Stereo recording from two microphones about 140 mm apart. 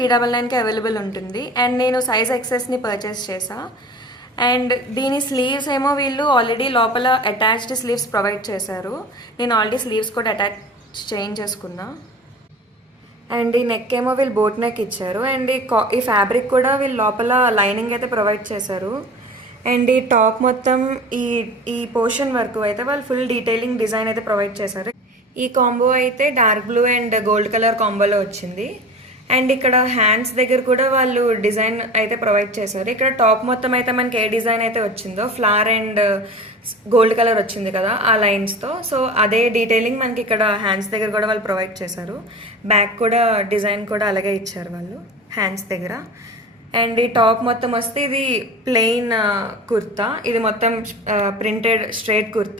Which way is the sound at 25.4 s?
70° right (ahead or behind).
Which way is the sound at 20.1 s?
65° right (ahead or behind).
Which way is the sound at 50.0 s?
40° right (ahead or behind).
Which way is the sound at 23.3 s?
40° right (ahead or behind).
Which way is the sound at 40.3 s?
40° right (ahead or behind).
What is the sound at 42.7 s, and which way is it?
A woman's voice, 50° right (ahead or behind).